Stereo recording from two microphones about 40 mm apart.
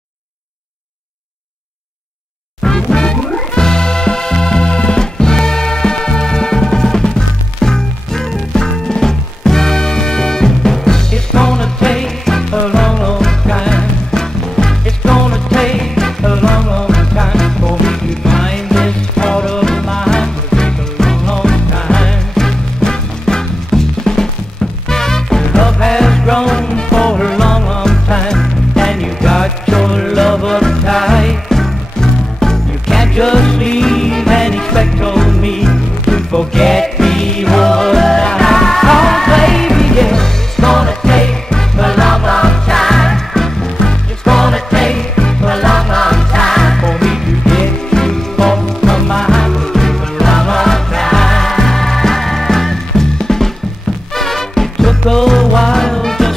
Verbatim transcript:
Just leave and expect on me to forget me overnight. Oh baby, yeah, it's gonna take a long, long time. It's gonna take a long, long time for me to get you off my mind. It'll take a long, long time. It took a while just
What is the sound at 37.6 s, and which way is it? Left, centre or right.
Music, centre.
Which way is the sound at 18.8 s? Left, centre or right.
Centre.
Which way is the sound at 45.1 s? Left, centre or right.
Left.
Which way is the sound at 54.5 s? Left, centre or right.
Centre.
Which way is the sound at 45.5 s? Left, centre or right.
Centre.